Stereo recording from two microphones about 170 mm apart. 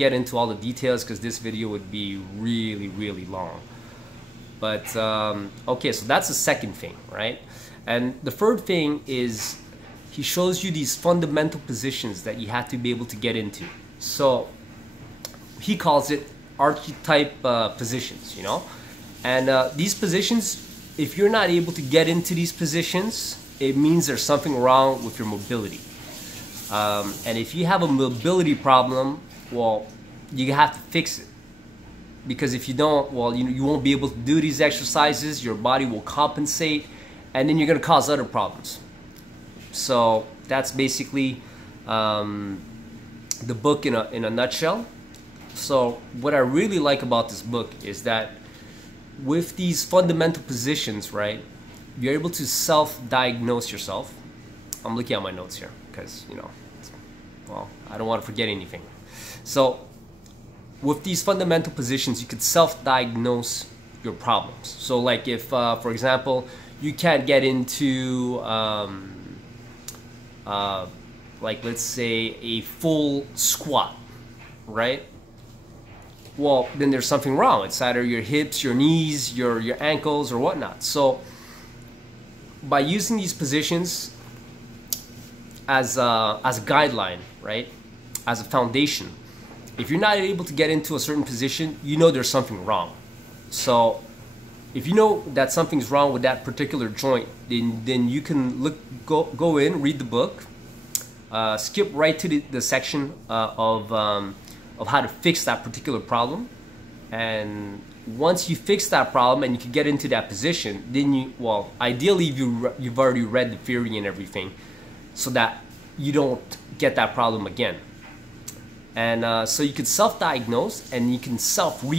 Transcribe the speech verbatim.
get into all the details because this video would be really, really long. But um, okay, so that's the second thing, right? And the third thing is he shows you these fundamental positions that you have to be able to get into. So he calls it archetype uh, positions, you know? And uh, these positions, if you're not able to get into these positions, it means there's something wrong with your mobility. Um, and if you have a mobility problem, well, you have to fix it. Because if you don't, well, you know, you won't be able to do these exercises, your body will compensate, and then you're gonna cause other problems. So that's basically um, the book in a, in a nutshell. So what I really like about this book is that with these fundamental positions, right, you're able to self-diagnose yourself. I'm looking at my notes here because, you know, well, I don't want to forget anything. So with these fundamental positions, you could self-diagnose your problems. So like if, uh, for example, you can't get into, um, uh, like let's say a full squat, right? Well, then there's something wrong. It's either your hips, your knees, your, your ankles, or whatnot. So by using these positions as a, as a guideline, right, as a foundation, if you're not able to get into a certain position, you know there's something wrong. So if you know that something's wrong with that particular joint, then, then you can look, go, go in, read the book, uh, skip right to the, the section uh, of, um, of how to fix that particular problem. And once you fix that problem and you can get into that position, then you, well, ideally you, you've already read the theory and everything so that you don't get that problem again. And uh, so you can self-diagnose and you can self-read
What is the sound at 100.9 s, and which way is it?
Computer keyboard, 5° right (ahead or behind).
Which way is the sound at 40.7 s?
Centre (ahead or behind).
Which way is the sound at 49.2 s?
Centre (ahead or behind).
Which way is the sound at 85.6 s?
5° right (ahead or behind).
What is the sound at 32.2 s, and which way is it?
Speech, 5° right (ahead or behind).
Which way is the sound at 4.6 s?
Centre (ahead or behind).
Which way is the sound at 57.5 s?
5° right (ahead or behind).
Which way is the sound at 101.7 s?
5° right (ahead or behind).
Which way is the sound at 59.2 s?
Centre (ahead or behind).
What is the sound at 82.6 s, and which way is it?
Speech, centre (ahead or behind).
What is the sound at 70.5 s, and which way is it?
Speech, centre (ahead or behind).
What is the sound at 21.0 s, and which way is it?
Speech, 5° right (ahead or behind).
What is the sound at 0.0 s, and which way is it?
Speech, centre (ahead or behind).